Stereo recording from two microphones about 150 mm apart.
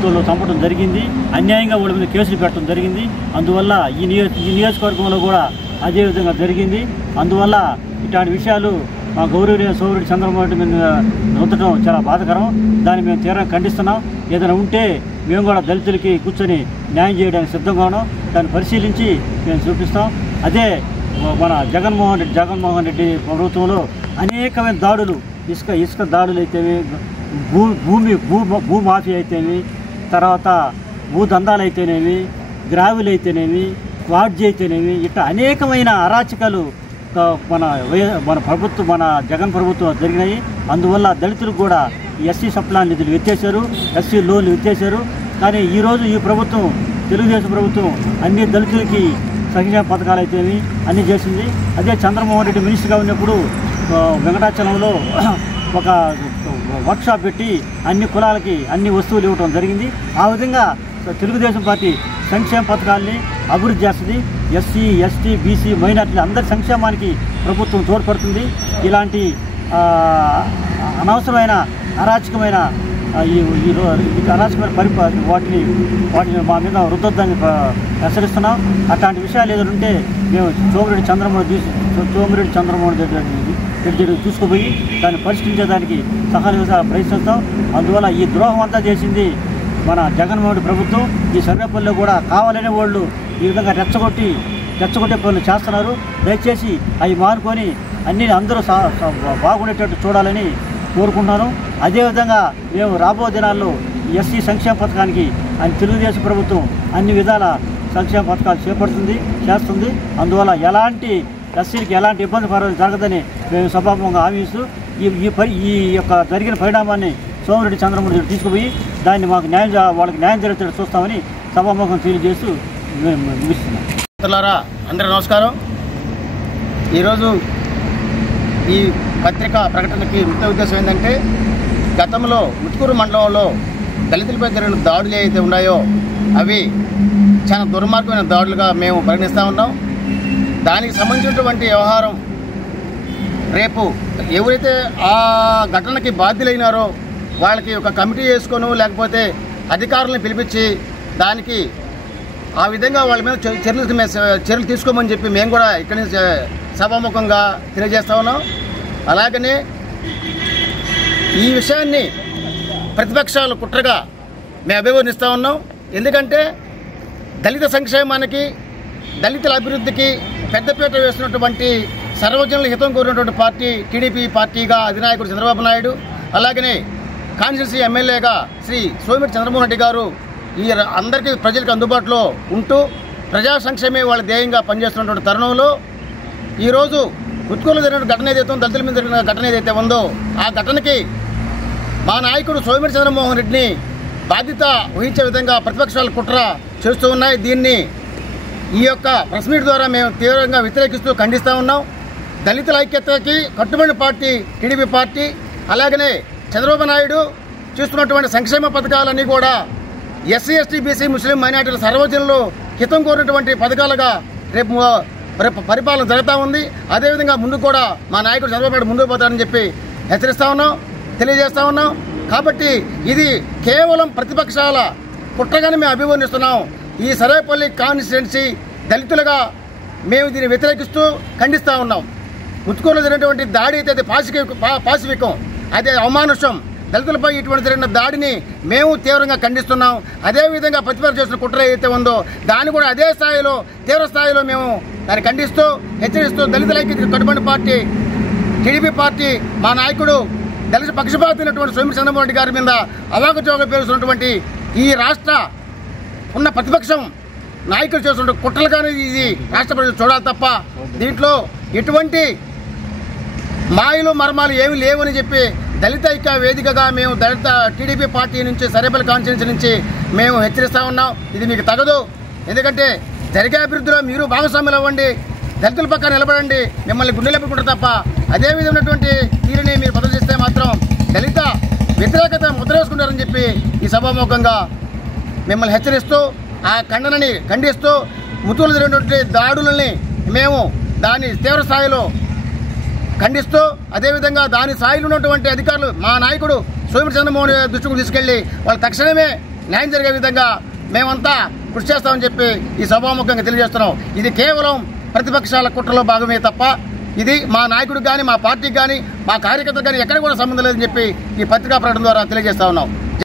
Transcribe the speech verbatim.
చంపడం జరిగింది, అన్యాయంగా వాళ్ళ మీద కేసులు పెట్టడం జరిగింది. అందువల్ల ఈ నియో ఈ నియోజకవర్గంలో కూడా అదే విధంగా జరిగింది. అందువల్ల ఇట్లాంటి విషయాలు మా గౌరవనీయ సోదరుడు చంద్రబాబు నాయుడు మీద రుద్దడం చాలా బాధాకరం. దాన్ని మేము తీవ్రంగా ఖండిస్తున్నాం. ఏదైనా ఉంటే మేము కూడా దళితులకి కూర్చొని న్యాయం చేయడానికి సిద్ధంగా ఉన్నాం. దాన్ని పరిశీలించి మేము చూపిస్తాం. అదే మన జగన్మోహన్ రెడ్డి జగన్మోహన్ రెడ్డి ప్రభుత్వంలో అనేకమైన దాడులు, ఇసుక ఇసుక దాడులు అయితేవి, భూ భూమి భూ భూమాఫీ అయితేవి, తర్వాత భూదందాలు అయితేనేవి, గ్రావిలు అయితేనేవి, క్వాడ్జీ అయితేనేవి, ఇట్లా అనేకమైన అరాచకాలు మన మన ప్రభుత్వం మన జగన్ ప్రభుత్వం జరిగినాయి. అందువల్ల దళితులకు కూడా ఎస్సీ సప్లాన్ నిధులు ఎత్తేసారు, ఎస్సీ లోన్లు ఎత్తేసారు. కానీ ఈరోజు ఈ ప్రభుత్వం తెలుగుదేశం ప్రభుత్వం అన్ని దళితులకి సంక్షేమ పథకాలు అయితేవి అన్నీ చేసింది. అదే చంద్రమోహన్ రెడ్డి మినిస్టర్గా ఉన్నప్పుడు వెంకటాచలంలో ఒక వర్క్షాప్ పెట్టి అన్ని కులాలకి అన్ని వస్తువులు ఇవ్వడం జరిగింది. ఆ విధంగా తెలుగుదేశం పార్టీ సంక్షేమ పథకాలని అభివృద్ధి చేస్తుంది. ఎస్సీ ఎస్టీ బీసీ మైనార్టీలు అందరి సంక్షేమానికి ప్రభుత్వం తోడ్పడుతుంది. ఇలాంటి అనవసరమైన అరాచకమైన ఈ అరాచకమైన పరి వాటిని వాటిని మా మీద రుద్దొద్దని హెచ్చరిస్తున్నాం. అట్లాంటి విషయాలు ఏదైనా ఉంటే మేము సోమిరెడ్డి చంద్రమోహన్ తీసు సోమిరెడ్డి చంద్రమోహన్ రెడ్డి తీసుకుపోయి దాన్ని పరిష్కరించేదానికి సహాయ ప్రయత్నిస్తాం. అందువల్ల ఈ ద్రోహం అంతా చేసింది మన జగన్మోహన్ రెడ్డి ప్రభుత్వం. ఈ సర్వేపల్లిలో కూడా కావాలనే వాళ్ళు ఈ విధంగా రెచ్చగొట్టి రెచ్చగొట్టే పనులు చేస్తున్నారు. దయచేసి అవి మానుకొని అన్ని అందరూ బాగుండేటట్టు చూడాలని కోరుకుంటున్నాను. అదేవిధంగా మేము రాబో దినాల్లో ఎస్సీ సంక్షేమ పథకానికి అని తెలుగుదేశం ప్రభుత్వం అన్ని విధాల సంక్షేమ పథకాలు చేపడుతుంది చేస్తుంది. అందువల్ల ఎలాంటి ఎస్సీలకి ఎలాంటి ఇబ్బంది పర్వాలేదు జరగదని మేము సభాముఖంగా హామీస్తూ ఈ ఈ పరి ఈ యొక్క జరిగిన పరిణామాన్ని సోమిరెడ్డి చంద్రమోహన్ రెడ్డి తీసుకుపోయి దాన్ని మాకు న్యాయం వాళ్ళకి న్యాయం జరిగేటట్టు చూస్తామని సభాముఖం తెలియజేస్తూ మేము ముగిస్తున్నాం. మిత్రులారా, అందరూ నమస్కారం. ఈరోజు ఈ పత్రికా ప్రకటనకి ముఖ్య ఉద్దేశం ఏంటంటే, గతంలో ముత్తుకూరు మండలంలో దళితులపై జరిగిన దాడులు ఏవైతే ఉన్నాయో అవి చాలా దుర్మార్గమైన దాడులుగా మేము పరిగణిస్తూ ఉన్నాం. దానికి సంబంధించినటువంటి వ్యవహారం రేపు ఎవరైతే ఆ ఘటనకి బాధ్యులైనారో వాళ్ళకి ఒక కమిటీ వేసుకొని లేకపోతే అధికారులను పిలిపించి దానికి ఆ విధంగా వాళ్ళ మీద చర్యలు చర్యలు తీసుకోమని చెప్పి మేము కూడా ఇక్కడి నుంచి సభాముఖంగా తెలియజేస్తా ఉన్నాం. అలాగనే ఈ విషయాన్ని ప్రతిపక్షాలు కుట్రగా మేము అభివర్ణిస్తూ ఉన్నాం. ఎందుకంటే దళిత సంక్షేమానికి, దళితుల అభివృద్ధికి పెద్దపీట వేస్తున్నటువంటి సర్వజనుల హితం కోరినటువంటి పార్టీ టీడీపీ పార్టీగా అధినాయకుడు చంద్రబాబు నాయుడు, అలాగనే కాన్స్టిట్యూన్సీ ఎమ్మెల్యేగా శ్రీ సోమిరెడ్డి చంద్రమోహన్ రెడ్డి గారు ఈ అందరికీ ప్రజలకు అందుబాటులో ఉంటూ ప్రజా సంక్షేమే వాళ్ళ ధ్యేయంగా పనిచేస్తున్నటువంటి తరుణంలో ఈరోజు ఉత్కూరులో జరిగిన ఘటన ఏదైతే ఉందో, దళితుల మీద జరిగిన ఘటన ఏదైతే ఉందో ఆ ఘటనకి మా నాయకుడు సోమిరెడ్డి చంద్రమోహన్ రెడ్డిని బాధ్యత వహించే విధంగా ప్రతిపక్షాలు కుట్ర చేస్తూ ఉన్నాయి. దీన్ని ఈ యొక్క ప్రెస్ మీట్ ద్వారా మేము తీవ్రంగా వ్యతిరేకిస్తూ ఖండిస్తూ ఉన్నాం. దళితుల ఐక్యతకి కట్టుబడిన పార్టీ టీడీపీ పార్టీ. అలాగనే చంద్రబాబు నాయుడు చూస్తున్నటువంటి సంక్షేమ పథకాలన్నీ కూడా ఎస్సీ ఎస్టీ బీసీ ముస్లిం మైనార్టీల సర్వజనులు హితం కోరినటువంటి పథకాలుగా రేపు పరిపాలన జరుగుతూ ఉంది. అదేవిధంగా ముందు కూడా మా నాయకుడు చంద్రబాబు నాయుడు ముందుకు పోతారని చెప్పి హెచ్చరిస్తూ ఉన్నాం, తెలియజేస్తూ ఉన్నాం. కాబట్టి ఇది కేవలం ప్రతిపక్షాల కుట్రగానే మేము అభివర్ణిస్తున్నాం. ఈ సర్వేపల్లి కాన్స్టిట్యున్సీ దళితులుగా మేము దీన్ని వ్యతిరేకిస్తూ ఖండిస్తూ ఉన్నాం. ముత్తుకూరులో జరిగినటువంటి దాడి అయితే అది పాసిక పాసిఫికం, అదే అవమానుషం. దళితులపై ఇటువంటి జరిగిన దాడిని మేము తీవ్రంగా ఖండిస్తున్నాం. అదేవిధంగా ప్రతిపక్షం చేసిన కుట్ర ఏదైతే ఉందో దాన్ని కూడా అదే స్థాయిలో తీవ్ర స్థాయిలో మేము దాన్ని ఖండిస్తూ హెచ్చరిస్తూ దళితుల ఐక్యతకు కట్టుబడిన పార్టీ టీడీపీ పార్టీ మా నాయకుడు దళిత పక్షపాతి అయినటువంటి సోమిరెడ్డి చంద్రమోహన్ రెడ్డి గారి మీద అవాకచోక పేరుస్తున్నటువంటి ఈ రాష్ట్ర ఉన్న ప్రతిపక్షం నాయకులు చేస్తున్న కుట్రలుగానే ఇది రాష్ట్ర ప్రజలు చూడాలి తప్ప దీంట్లో ఎటువంటి మాయలు మర్మాలు ఏమి లేవని చెప్పి దళిత ఐక్య వేదికగా మేము దళిత టీడీపీ పార్టీ నుంచి సర్వేపల్లి కాన్స్టిట్యున్సీ నుంచి మేము హెచ్చరిస్తూ ఉన్నాం. ఇది మీకు తగదు. ఎందుకంటే జరిగే అభివృద్ధిలో మీరు భాగస్వాములు అవ్వండి, దళితుల పక్క నిలబడండి, మిమ్మల్ని గుండెలెప్పుకుంటారు తప్ప అదే విధమైనటువంటి తీరుని మీరు ప్రదర్శిస్తే మాత్రం దళిత వ్యతిరేకత ముద్ర వేసుకుంటారని చెప్పి ఈ సభాముఖంగా మిమ్మల్ని హెచ్చరిస్తూ ఆ ఖండనని ఖండిస్తూ ముత్తులు జరిగినటువంటి దాడులని మేము దాన్ని తీవ్ర స్థాయిలో ఖండిస్తూ అదేవిధంగా దాని స్థాయిలో ఉన్నటువంటి అధికారులు మా నాయకుడు సోమిరెడ్డి చంద్రమోహన్ దృష్టికి తీసుకెళ్లి వాళ్ళు తక్షణమే న్యాయం జరిగే విధంగా మేమంతా కృషి చేస్తామని చెప్పి ఈ సభాముఖంగా తెలియజేస్తున్నాం. ఇది కేవలం ప్రతిపక్షాల కుట్రలో భాగమే తప్ప ఇది మా నాయకుడికి కానీ మా పార్టీకి కానీ మా కార్యకర్తలకు కానీ ఎక్కడ కూడా సంబంధం లేదని చెప్పి ఈ పత్రికా ప్రకటన ద్వారా తెలియజేస్తా ఉన్నాం.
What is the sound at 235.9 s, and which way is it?
Speech, 5° right (ahead or behind).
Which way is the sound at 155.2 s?
25° left (ahead or behind).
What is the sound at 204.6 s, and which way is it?
A man's voice, 30° left (ahead or behind).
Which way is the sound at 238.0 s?
Centre (ahead or behind).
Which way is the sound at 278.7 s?
30° left (ahead or behind).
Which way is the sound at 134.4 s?
30° left (ahead or behind).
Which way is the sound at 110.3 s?
Centre (ahead or behind).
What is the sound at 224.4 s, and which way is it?
Speech, 30° left (ahead or behind).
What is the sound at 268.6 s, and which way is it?
Speech, 30° left (ahead or behind).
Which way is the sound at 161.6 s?
Centre (ahead or behind).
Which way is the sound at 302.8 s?
Centre (ahead or behind).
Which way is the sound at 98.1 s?
Centre (ahead or behind).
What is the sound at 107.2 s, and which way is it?
Speech, centre (ahead or behind).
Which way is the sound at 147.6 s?
30° left (ahead or behind).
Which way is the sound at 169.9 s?
30° left (ahead or behind).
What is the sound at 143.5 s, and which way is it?
Speech, 5° right (ahead or behind).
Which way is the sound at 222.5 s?
30° left (ahead or behind).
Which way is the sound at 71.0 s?
Centre (ahead or behind).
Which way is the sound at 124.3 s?
Centre (ahead or behind).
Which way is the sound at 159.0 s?
30° left (ahead or behind).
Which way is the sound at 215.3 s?
25° left (ahead or behind).